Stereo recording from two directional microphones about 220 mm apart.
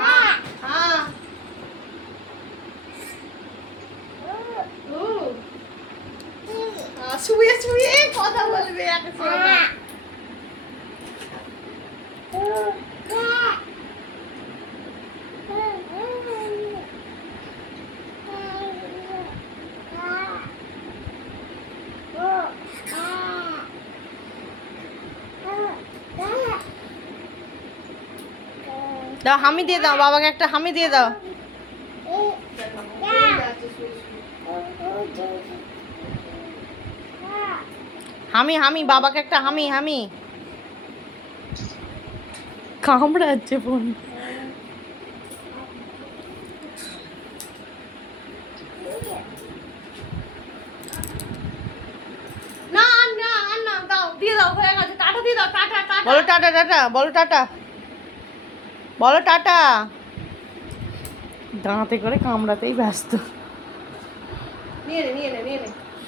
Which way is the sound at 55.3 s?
Centre (ahead or behind).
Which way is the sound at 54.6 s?
20° left (ahead or behind).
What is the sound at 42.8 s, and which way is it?
A woman's voice, centre (ahead or behind).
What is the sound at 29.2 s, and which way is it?
A woman's voice, centre (ahead or behind).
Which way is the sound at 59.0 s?
5° right (ahead or behind).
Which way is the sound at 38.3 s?
Centre (ahead or behind).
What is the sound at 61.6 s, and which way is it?
A woman's voice, 10° right (ahead or behind).